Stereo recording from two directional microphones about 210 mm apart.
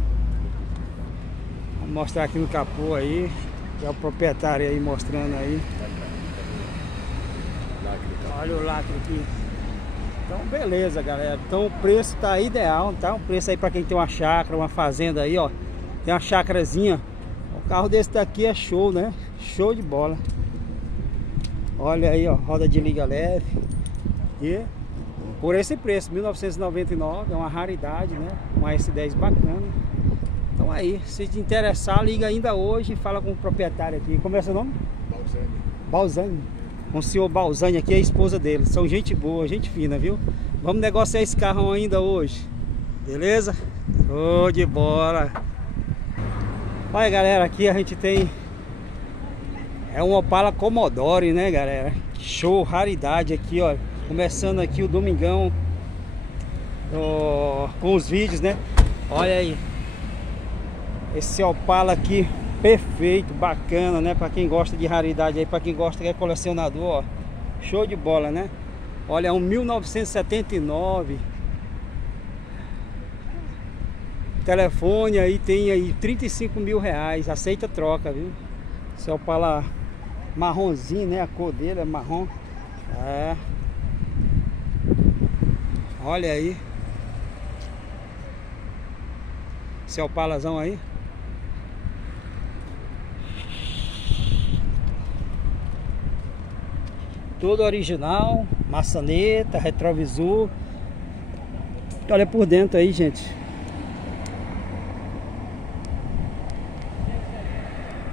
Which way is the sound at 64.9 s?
Centre (ahead or behind).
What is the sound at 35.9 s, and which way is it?
Speech, 20° left (ahead or behind).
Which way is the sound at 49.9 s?
Centre (ahead or behind).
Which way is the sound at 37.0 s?
5° left (ahead or behind).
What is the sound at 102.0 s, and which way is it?
Speech, 10° right (ahead or behind).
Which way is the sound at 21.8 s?
10° left (ahead or behind).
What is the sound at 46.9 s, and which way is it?
Speech, 5° left (ahead or behind).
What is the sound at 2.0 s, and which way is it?
Speech, centre (ahead or behind).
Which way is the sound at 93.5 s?
10° left (ahead or behind).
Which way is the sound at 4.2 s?
15° left (ahead or behind).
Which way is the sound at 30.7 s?
Centre (ahead or behind).